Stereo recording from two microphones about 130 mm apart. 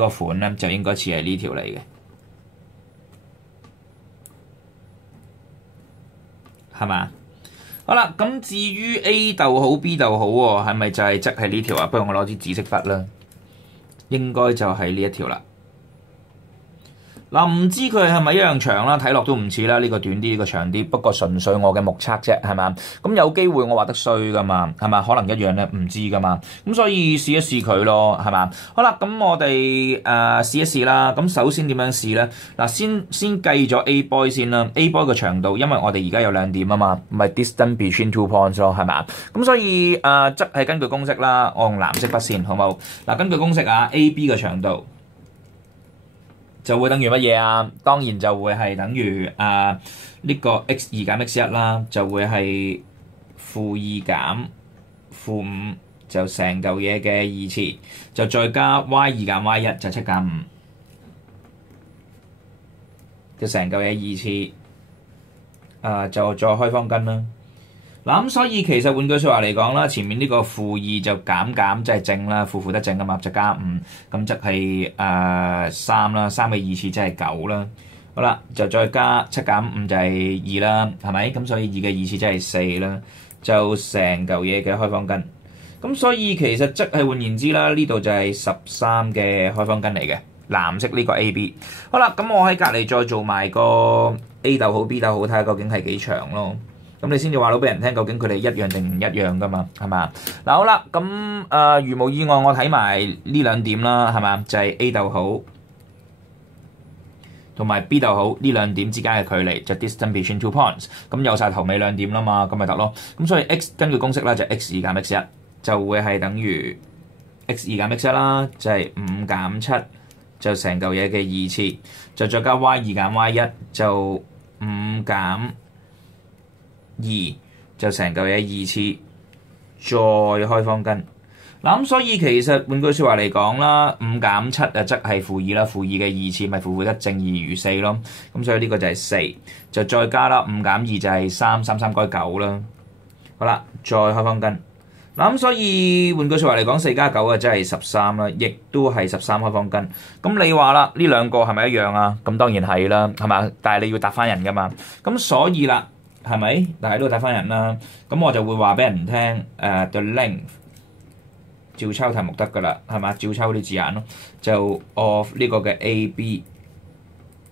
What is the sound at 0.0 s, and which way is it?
Speech, 65° right (ahead or behind).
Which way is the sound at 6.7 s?
35° right (ahead or behind).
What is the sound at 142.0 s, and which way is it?
Speech, 30° right (ahead or behind).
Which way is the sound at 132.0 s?
25° right (ahead or behind).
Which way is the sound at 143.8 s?
25° right (ahead or behind).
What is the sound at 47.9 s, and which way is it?
Speech, 30° right (ahead or behind).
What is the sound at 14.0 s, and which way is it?
Speech, 35° right (ahead or behind).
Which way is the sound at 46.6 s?
50° right (ahead or behind).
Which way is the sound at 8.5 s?
45° right (ahead or behind).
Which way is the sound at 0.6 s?
50° right (ahead or behind).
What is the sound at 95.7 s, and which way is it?
Speech, 25° right (ahead or behind).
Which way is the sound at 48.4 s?
60° right (ahead or behind).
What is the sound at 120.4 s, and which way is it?
Speech, 30° right (ahead or behind).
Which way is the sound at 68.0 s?
60° right (ahead or behind).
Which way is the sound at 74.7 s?
40° right (ahead or behind).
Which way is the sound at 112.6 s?
35° right (ahead or behind).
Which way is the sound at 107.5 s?
35° right (ahead or behind).